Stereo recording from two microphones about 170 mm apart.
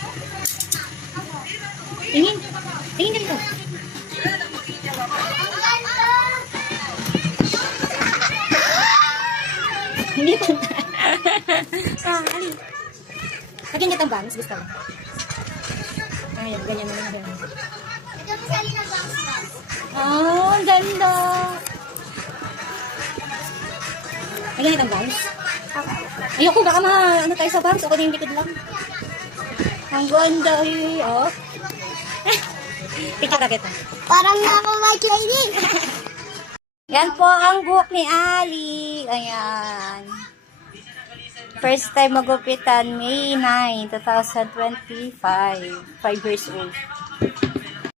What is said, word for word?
Tingin. Tingin dito. Hindi punta. Ah, alin. Lagyan niya itong bangs. Gusto mo. Ayan, ganyan mo lang. Ito mo sali ng bangs. Oh, ganda. Lagyan niya itong bangs. Ayoko, baka ma, ano tayo sa bangs. Ako na yung likod lang. Ang ganda eh. Oh. Picture ka kita. Parang ako white lady. Yan po ang buhok ni Ali. Ayan. First time magupitan, May ninth, twenty twenty-five. five years old.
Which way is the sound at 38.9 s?
10° left (ahead or behind).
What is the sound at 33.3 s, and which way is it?
A woman's voice, 25° right (ahead or behind).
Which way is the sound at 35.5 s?
35° right (ahead or behind).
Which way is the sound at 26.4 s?
25° right (ahead or behind).